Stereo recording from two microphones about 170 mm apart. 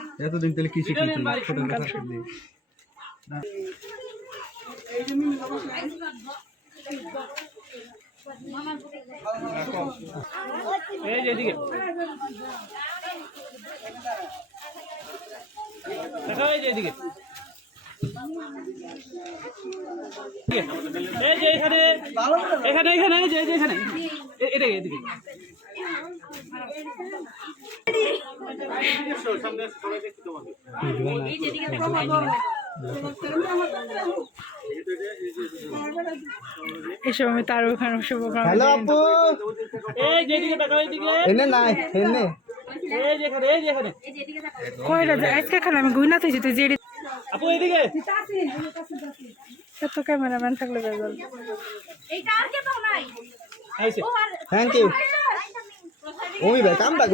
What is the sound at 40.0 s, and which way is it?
Speech, 35° right (ahead or behind).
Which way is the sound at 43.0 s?
30° right (ahead or behind).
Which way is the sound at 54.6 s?
35° left (ahead or behind).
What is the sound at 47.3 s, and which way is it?
Speech, 40° right (ahead or behind).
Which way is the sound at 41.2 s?
35° left (ahead or behind).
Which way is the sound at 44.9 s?
5° right (ahead or behind).